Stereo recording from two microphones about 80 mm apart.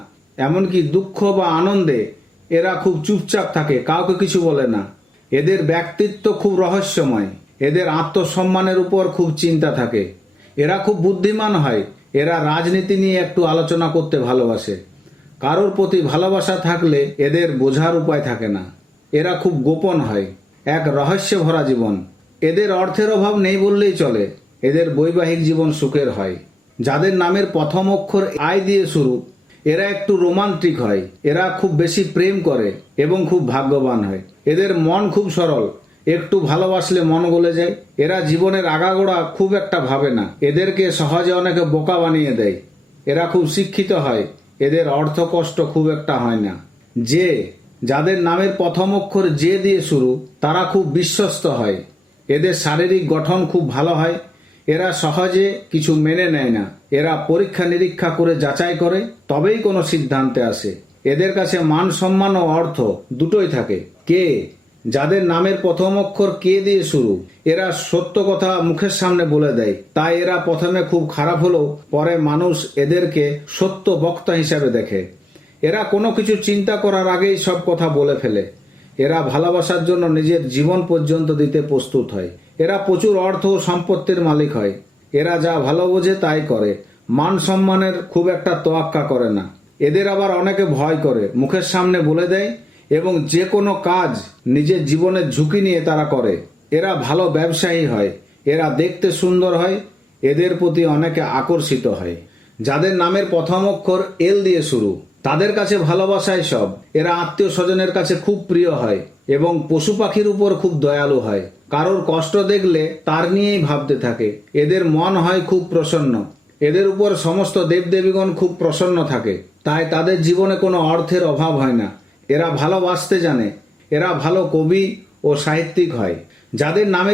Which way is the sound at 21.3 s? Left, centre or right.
Centre.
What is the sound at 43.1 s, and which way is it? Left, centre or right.
A man's voice, centre.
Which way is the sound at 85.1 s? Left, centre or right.
Centre.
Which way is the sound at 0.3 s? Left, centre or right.
Centre.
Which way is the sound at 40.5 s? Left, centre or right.
Centre.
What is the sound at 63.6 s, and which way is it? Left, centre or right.
Speech, centre.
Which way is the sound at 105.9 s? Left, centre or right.
Centre.